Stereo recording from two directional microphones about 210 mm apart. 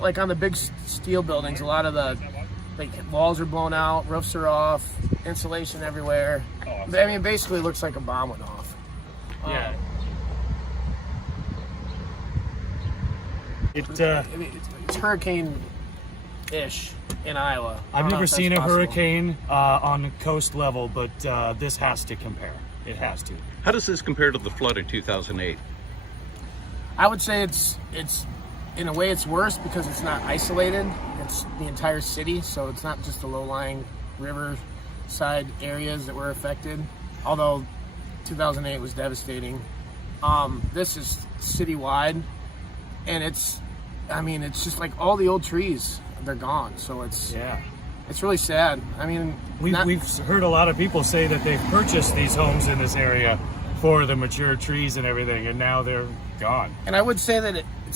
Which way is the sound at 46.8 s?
25° left (ahead or behind).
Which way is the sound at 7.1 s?
25° left (ahead or behind).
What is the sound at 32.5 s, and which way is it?
Speech, centre (ahead or behind).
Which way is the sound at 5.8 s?
Centre (ahead or behind).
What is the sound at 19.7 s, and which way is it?
Speech, 20° left (ahead or behind).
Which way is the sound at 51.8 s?
45° left (ahead or behind).